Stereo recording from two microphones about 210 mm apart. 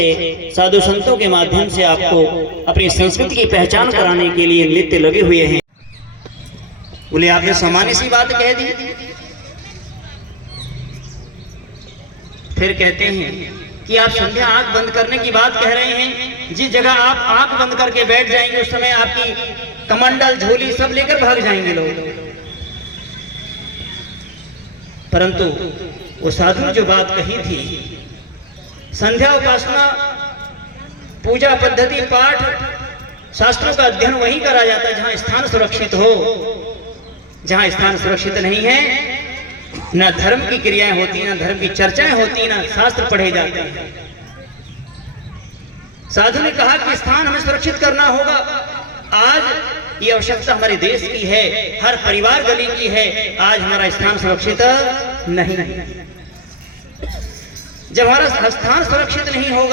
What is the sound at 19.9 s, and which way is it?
A man's voice, 55° right (ahead or behind).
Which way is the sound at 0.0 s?
60° right (ahead or behind).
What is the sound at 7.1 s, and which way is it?
A man's voice, 50° right (ahead or behind).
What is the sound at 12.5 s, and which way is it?
A man's voice, 50° right (ahead or behind).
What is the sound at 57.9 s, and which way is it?
A man's voice, 55° right (ahead or behind).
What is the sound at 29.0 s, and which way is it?
A man's voice, 50° right (ahead or behind).